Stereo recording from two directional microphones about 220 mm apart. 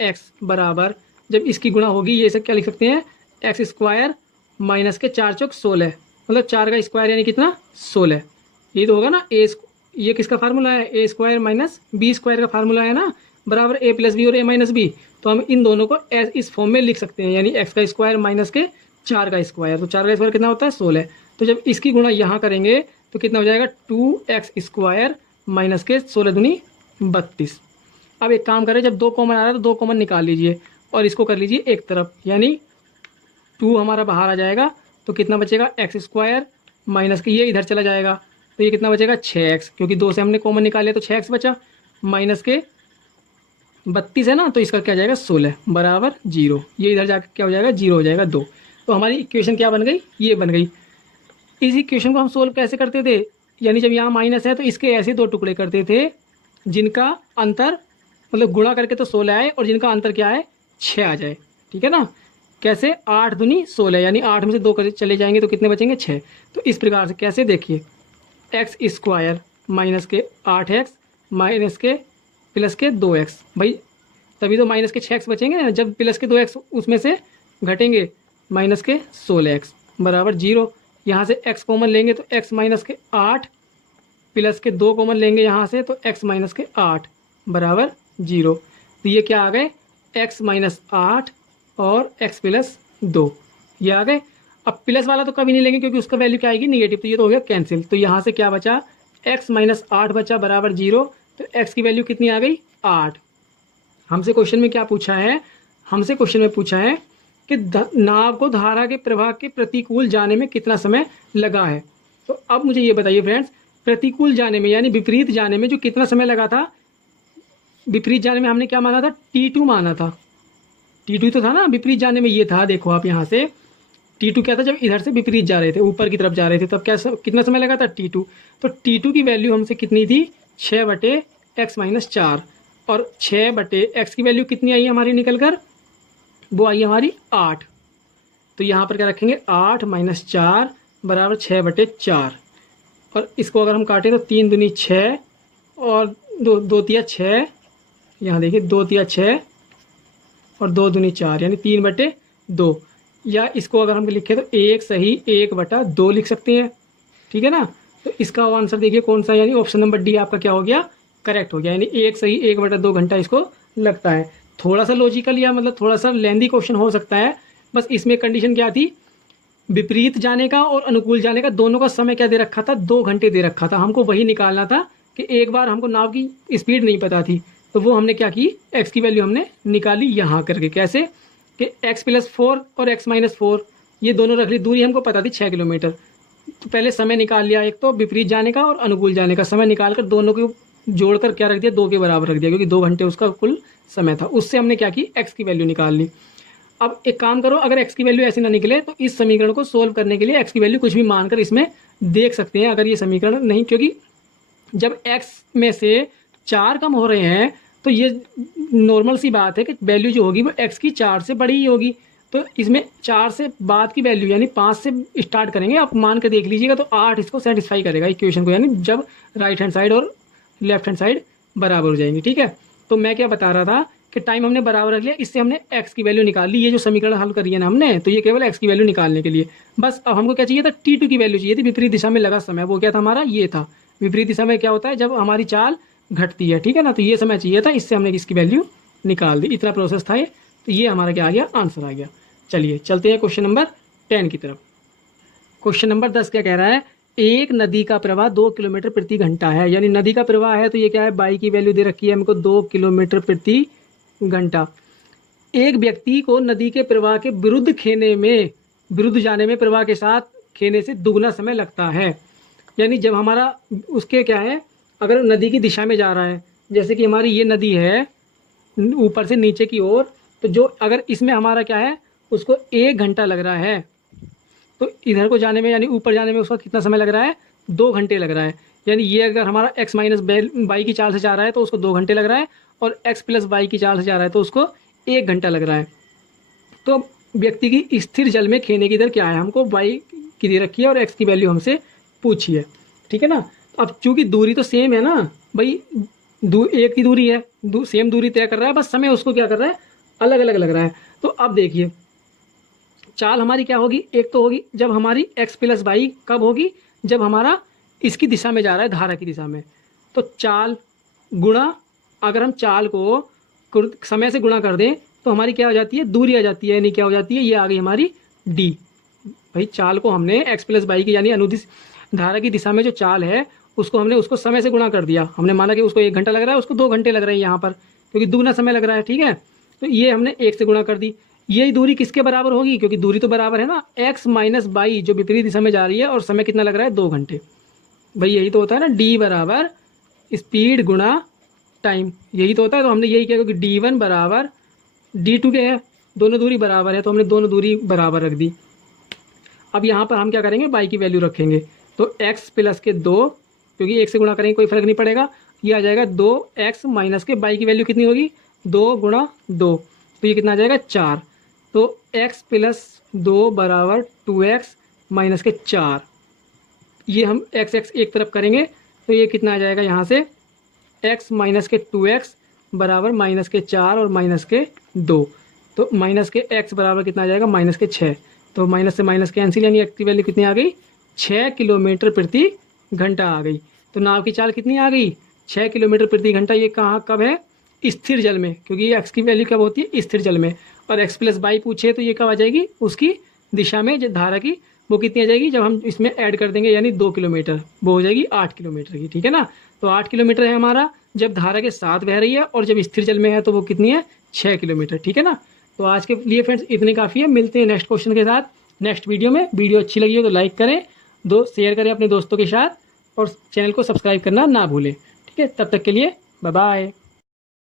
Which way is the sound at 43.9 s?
40° left (ahead or behind).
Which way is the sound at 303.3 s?
50° left (ahead or behind).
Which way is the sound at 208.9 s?
40° left (ahead or behind).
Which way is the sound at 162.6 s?
40° left (ahead or behind).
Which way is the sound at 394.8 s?
45° left (ahead or behind).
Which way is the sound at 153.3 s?
40° left (ahead or behind).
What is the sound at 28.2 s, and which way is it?
Speech, 40° left (ahead or behind).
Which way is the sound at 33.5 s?
45° left (ahead or behind).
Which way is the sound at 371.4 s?
45° left (ahead or behind).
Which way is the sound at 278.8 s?
45° left (ahead or behind).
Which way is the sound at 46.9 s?
40° left (ahead or behind).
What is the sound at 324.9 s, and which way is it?
Speech, 45° left (ahead or behind).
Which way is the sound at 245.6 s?
45° left (ahead or behind).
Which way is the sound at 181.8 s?
40° left (ahead or behind).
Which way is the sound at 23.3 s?
45° left (ahead or behind).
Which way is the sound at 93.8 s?
40° left (ahead or behind).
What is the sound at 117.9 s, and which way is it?
Speech, 45° left (ahead or behind).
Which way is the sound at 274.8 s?
45° left (ahead or behind).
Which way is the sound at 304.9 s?
50° left (ahead or behind).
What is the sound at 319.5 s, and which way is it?
Speech, 50° left (ahead or behind).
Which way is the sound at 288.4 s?
45° left (ahead or behind).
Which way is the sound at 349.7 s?
45° left (ahead or behind).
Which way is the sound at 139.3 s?
40° left (ahead or behind).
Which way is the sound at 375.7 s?
45° left (ahead or behind).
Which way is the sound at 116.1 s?
40° left (ahead or behind).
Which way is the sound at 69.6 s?
40° left (ahead or behind).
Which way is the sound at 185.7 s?
40° left (ahead or behind).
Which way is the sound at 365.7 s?
45° left (ahead or behind).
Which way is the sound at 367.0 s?
45° left (ahead or behind).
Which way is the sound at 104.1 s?
50° left (ahead or behind).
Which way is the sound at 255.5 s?
45° left (ahead or behind).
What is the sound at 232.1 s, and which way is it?
Speech, 40° left (ahead or behind).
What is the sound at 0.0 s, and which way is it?
Speech, 45° left (ahead or behind).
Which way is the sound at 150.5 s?
35° left (ahead or behind).